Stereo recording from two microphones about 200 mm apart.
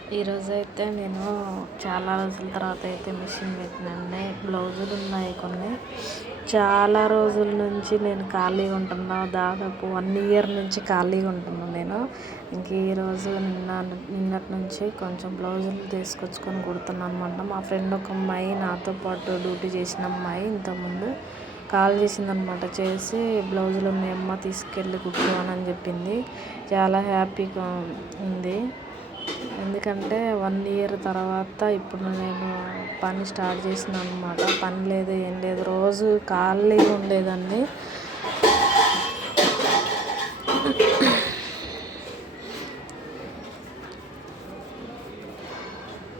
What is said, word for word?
ఈరోజు అయితే నేను చాలా రోజుల తర్వాత అయితే మిషన్ పెట్టినండి. బ్లౌజులు ఉన్నాయి కొన్ని. చాలా రోజుల నుంచి నేను ఖాళీగా ఉంటున్నా, దాదాపు వన్ ఇయర్ నుంచి ఖాళీగా ఉంటున్నాను నేను. ఇంక ఈరోజు నిన్న నిన్నటి నుంచి కొంచెం బ్లౌజులు తీసుకొచ్చుకొని కుడుతున్నాను అనమాట. మా ఫ్రెండ్ ఒక అమ్మాయి నాతో పాటు డ్యూటీ చేసిన అమ్మాయి ఇంతకుముందు కాల్ చేసిందనమాట. చేసి బ్లౌజులు ఉన్నాయమ్మ తీసుకెళ్ళి కుట్టుకోనని చెప్పింది. చాలా హ్యాపీగా ఉంది, ఎందుకంటే వన్ ఇయర్ తర్వాత ఇప్పుడు నేను పని స్టార్ట్ చేసిన అనమాట. పని లేదు ఏం లేదు, రోజు ఖాళీగా ఉండేదాన్ని.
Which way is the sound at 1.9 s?
5° right (ahead or behind).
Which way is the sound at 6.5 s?
5° right (ahead or behind).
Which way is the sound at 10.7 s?
20° right (ahead or behind).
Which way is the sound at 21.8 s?
15° right (ahead or behind).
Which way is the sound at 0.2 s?
20° right (ahead or behind).